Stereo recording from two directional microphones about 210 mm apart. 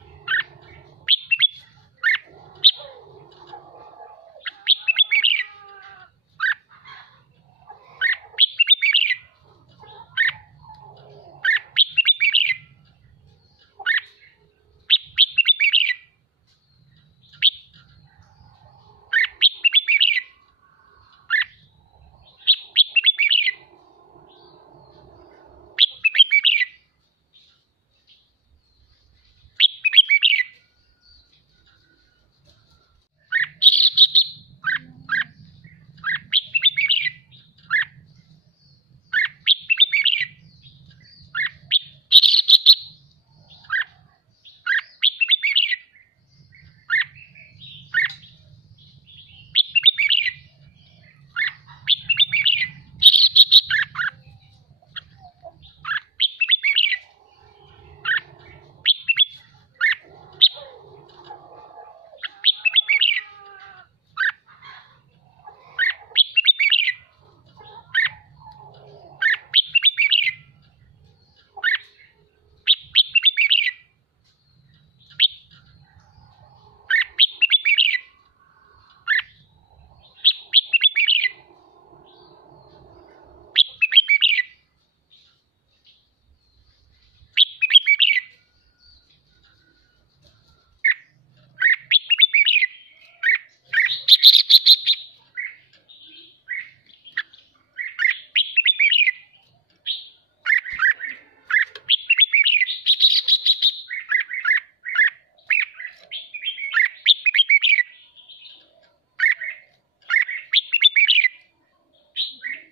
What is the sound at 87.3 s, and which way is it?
Bird, 5° left (ahead or behind).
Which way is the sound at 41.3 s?
5° left (ahead or behind).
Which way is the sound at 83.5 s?
5° left (ahead or behind).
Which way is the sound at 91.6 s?
10° left (ahead or behind).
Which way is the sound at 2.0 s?
5° left (ahead or behind).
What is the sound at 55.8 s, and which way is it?
Bird, 5° left (ahead or behind).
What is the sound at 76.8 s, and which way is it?
Bird, 5° left (ahead or behind).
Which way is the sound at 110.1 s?
Centre (ahead or behind).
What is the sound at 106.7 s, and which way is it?
Bird, centre (ahead or behind).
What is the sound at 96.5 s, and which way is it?
Chirp, 45° right (ahead or behind).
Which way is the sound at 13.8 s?
25° right (ahead or behind).